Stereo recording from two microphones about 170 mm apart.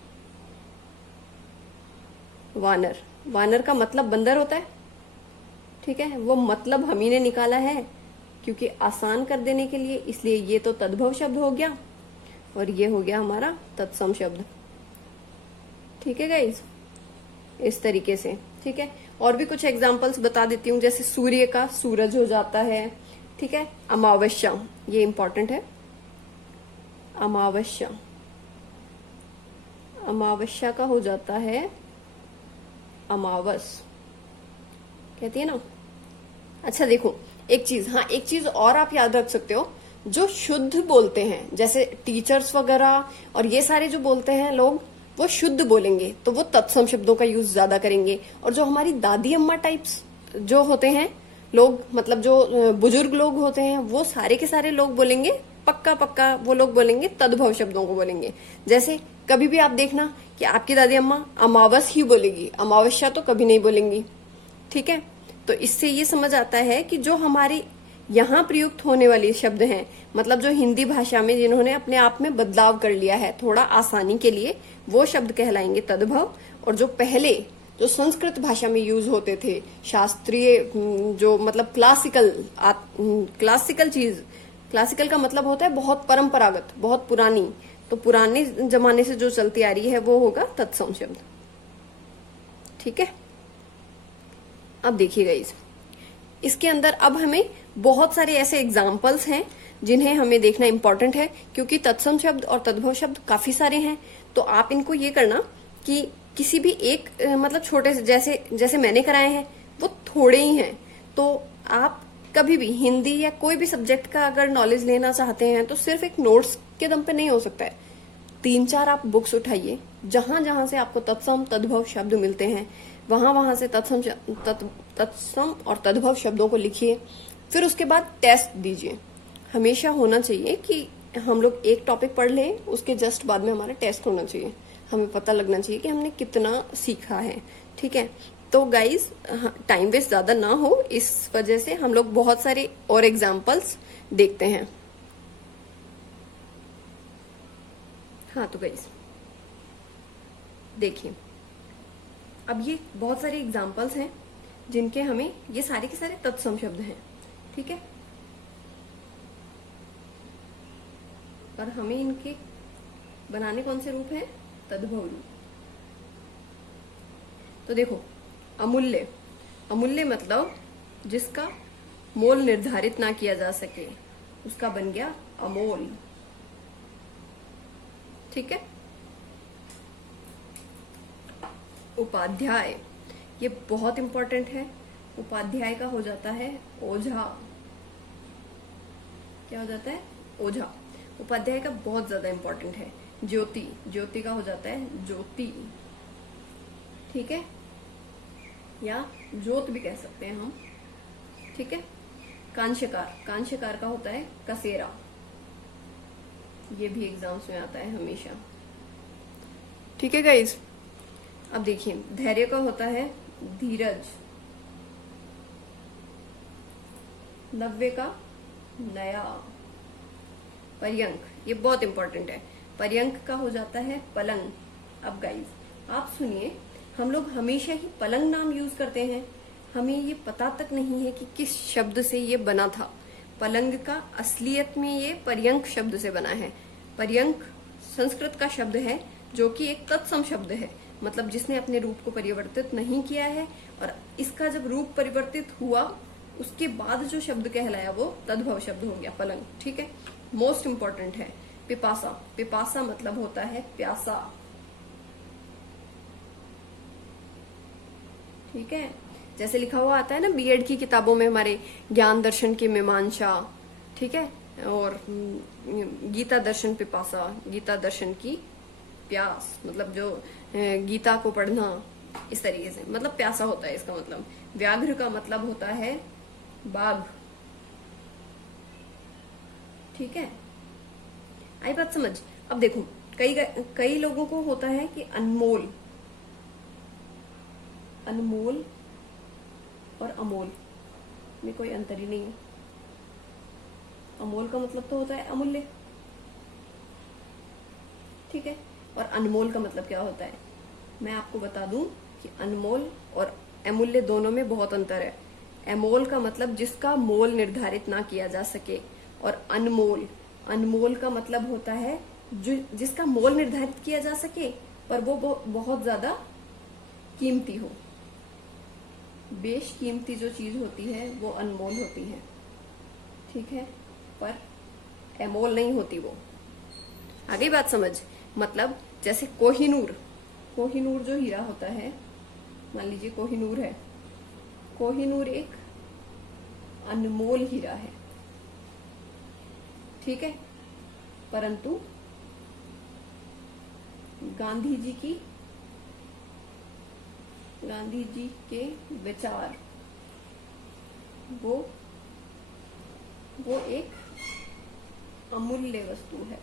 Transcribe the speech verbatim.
वानर, वानर का मतलब बंदर होता है, ठीक है। वो मतलब हम ही ने निकाला है क्योंकि आसान कर देने के लिए, इसलिए ये तो तद्भव शब्द हो गया और ये हो गया हमारा तत्सम शब्द, ठीक है गाइज, इस तरीके से, ठीक है। और भी कुछ एग्जांपल्स बता देती हूँ, जैसे सूर्य का सूरज हो जाता है, ठीक है। अमावस्या, ये इंपॉर्टेंट है, अमावस्या, अमावस्या का हो जाता है अमावस, कहती है ना। अच्छा देखो एक चीज, हाँ एक चीज और आप याद रख सकते हो, जो शुद्ध बोलते हैं जैसे टीचर्स वगैरह और ये सारे जो बोलते हैं लोग, वो शुद्ध बोलेंगे तो वो तत्सम शब्दों का यूज ज्यादा करेंगे। और जो हमारी दादी अम्मा टाइप्स जो होते हैं लोग, मतलब जो बुजुर्ग लोग होते हैं, वो सारे के सारे लोग बोलेंगे पक्का पक्का वो लोग बोलेंगे तद्भव शब्दों को बोलेंगे। जैसे कभी भी आप देखना कि आपकी दादी अम्मा अमावस ही बोलेगी, अमावस्या तो कभी नहीं बोलेंगी, ठीक है। तो इससे ये समझ आता है कि जो हमारी यहाँ प्रयुक्त होने वाले शब्द हैं, मतलब जो हिंदी भाषा में जिन्होंने अपने आप में बदलाव कर लिया है थोड़ा आसानी के लिए, वो शब्द कहलाएंगे तद्भव। और जो पहले जो संस्कृत भाषा में यूज होते थे, शास्त्रीय जो मतलब क्लासिकल क्लासिकल चीज, क्लासिकल का मतलब होता है बहुत परंपरागत, बहुत पुरानी, तो पुराने जमाने से जो चलती आ रही है वो होगा तत्सम शब्द, ठीक है। अब देखिएगा इस इसके अंदर अब हमें बहुत सारे ऐसे एग्जाम्पल्स हैं जिन्हें हमें देखना इंपॉर्टेंट है, क्योंकि तत्सम शब्द और तद्भव शब्द काफी सारे हैं। तो आप इनको ये करना कि किसी भी एक मतलब छोटे से, जैसे जैसे मैंने कराए हैं वो थोड़े ही हैं, तो आप कभी भी हिंदी या कोई भी सब्जेक्ट का अगर नॉलेज लेना चाहते हैं तो सिर्फ एक नोट्स के दम पे नहीं हो सकता है। तीन चार आप बुक्स उठाइए, जहां जहां से आपको तत्सम तद्भव शब्द मिलते हैं वहां वहां से तत्सम तत्सम और तद्भव शब्दों को लिखिए, फिर उसके बाद टेस्ट दीजिए। हमेशा होना चाहिए कि हम लोग एक टॉपिक पढ़ लें, उसके जस्ट बाद में हमारा टेस्ट होना चाहिए, हमें पता लगना चाहिए कि हमने कितना सीखा है, ठीक है। तो गाइज टाइम वेस्ट ज्यादा ना हो, इस वजह से हम लोग बहुत सारे और एग्जाम्पल्स देखते हैं। हाँ तो गाइज देखिए, अब ये बहुत सारे एग्जाम्पल्स हैं जिनके हमें, ये सारे के सारे तत्सम शब्द हैं, ठीक है, और हमें इनके बनाने कौन से रूप हैं, तद्भव रूप। तो देखो अमूल्य, अमूल्य मतलब जिसका मोल निर्धारित ना किया जा सके, उसका बन गया अमोल, ठीक है। उपाध्याय, ये बहुत इंपॉर्टेंट है। उपाध्याय का हो जाता है ओझा। क्या हो जाता है? ओझा। उपाध्याय का बहुत ज्यादा इंपॉर्टेंट है। ज्योति, ज्योति का हो जाता है ज्योति, ठीक है, या ज्योत भी कह सकते हैं हम, ठीक है। कांस्यकार, कांस्यकार का होता है कसेरा, ये भी एग्जाम्स में आता है हमेशा, ठीक है गाइस। अब देखिए, धैर्य का होता है धीरज, नव्य का नया, पर्यंक, ये बहुत इंपॉर्टेंट है। पर्यंक का हो जाता है पलंग। अब गाइस आप सुनिए, हम लोग हमेशा ही पलंग नाम यूज करते हैं, हमें ये पता तक नहीं है कि किस शब्द से ये बना था। पलंग का असलियत में ये पर्यंक शब्द से बना है। पर्यंक संस्कृत का शब्द है जो कि एक तत्सम शब्द है, मतलब जिसने अपने रूप को परिवर्तित नहीं किया है, और इसका जब रूप परिवर्तित हुआ उसके बाद जो शब्द कहलाया वो तद्भव शब्द हो गया पलंग, ठीक है। मोस्ट इंपॉर्टेंट है पिपासा। पिपासा मतलब होता है प्यासा, ठीक है। जैसे लिखा हुआ आता है ना बीएड की किताबों में हमारे, ज्ञान दर्शन की मीमांसा, ठीक है, और गीता दर्शन पिपासा, गीता दर्शन की प्यास, मतलब जो गीता को पढ़ना, इस तरीके से, मतलब प्यासा होता है इसका मतलब। व्याघ्र का मतलब होता है बाघ, ठीक है। आई बात समझ? अब देखो, कई कई लोगों को होता है कि अनमोल, अनमोल और अमोल में कोई अंतर ही नहीं है। अमोल का मतलब तो होता है अमूल्य, ठीक है, और अनमोल का मतलब क्या होता है? मैं आपको बता दूं कि अनमोल और अमूल्य दोनों में बहुत अंतर है। अमोल का मतलब जिसका मोल निर्धारित ना किया जा सके, और अनमोल, अनमोल का मतलब होता है जो जिसका मोल निर्धारित किया जा सके पर वो बहुत ज्यादा कीमती हो। बेशकीमती जो चीज होती है वो अनमोल होती है, ठीक है, पर अमोल नहीं होती वो। आगे बात समझ? मतलब जैसे कोहिनूर, कोहिनूर जो हीरा होता है, मान लीजिए कोहिनूर है, कोहिनूर एक अनमोल हीरा है, ठीक है, परंतु गांधी जी की गांधी जी के विचार वो वो एक अमूल्य वस्तु है,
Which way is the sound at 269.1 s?
70° left (ahead or behind).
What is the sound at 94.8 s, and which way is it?
A woman's voice, 65° left (ahead or behind).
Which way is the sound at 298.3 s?
35° left (ahead or behind).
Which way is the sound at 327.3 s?
85° left.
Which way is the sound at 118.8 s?
50° left (ahead or behind).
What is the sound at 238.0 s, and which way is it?
A woman's voice, 75° left (ahead or behind).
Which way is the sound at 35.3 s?
50° left (ahead or behind).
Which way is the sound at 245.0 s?
70° left (ahead or behind).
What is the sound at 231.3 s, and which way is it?
A woman's voice, 75° left (ahead or behind).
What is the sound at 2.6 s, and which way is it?
A woman's voice, 55° left (ahead or behind).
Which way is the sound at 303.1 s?
60° left (ahead or behind).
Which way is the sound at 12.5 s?
55° left (ahead or behind).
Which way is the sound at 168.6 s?
70° left (ahead or behind).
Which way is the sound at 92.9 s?
60° left (ahead or behind).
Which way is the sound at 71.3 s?
50° left (ahead or behind).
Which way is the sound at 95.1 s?
65° left (ahead or behind).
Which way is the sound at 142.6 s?
55° left (ahead or behind).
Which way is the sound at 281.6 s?
70° left (ahead or behind).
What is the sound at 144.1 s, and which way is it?
A woman's voice, 65° left (ahead or behind).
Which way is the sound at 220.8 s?
65° left (ahead or behind).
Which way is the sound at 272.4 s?
90° left.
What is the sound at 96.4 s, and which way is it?
A woman's voice, 50° left (ahead or behind).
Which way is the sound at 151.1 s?
75° left (ahead or behind).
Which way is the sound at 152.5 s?
70° left (ahead or behind).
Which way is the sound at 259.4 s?
70° left (ahead or behind).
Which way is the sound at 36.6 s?
50° left (ahead or behind).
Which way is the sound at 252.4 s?
70° left (ahead or behind).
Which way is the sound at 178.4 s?
80° left.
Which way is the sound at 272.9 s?
80° left.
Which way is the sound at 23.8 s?
50° left (ahead or behind).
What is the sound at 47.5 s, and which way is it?
A man's voice, 50° left (ahead or behind).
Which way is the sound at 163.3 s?
65° left (ahead or behind).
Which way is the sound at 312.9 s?
65° left (ahead or behind).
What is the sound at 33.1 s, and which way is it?
A woman's voice, 45° left (ahead or behind).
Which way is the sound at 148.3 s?
70° left (ahead or behind).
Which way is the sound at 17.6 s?
55° left (ahead or behind).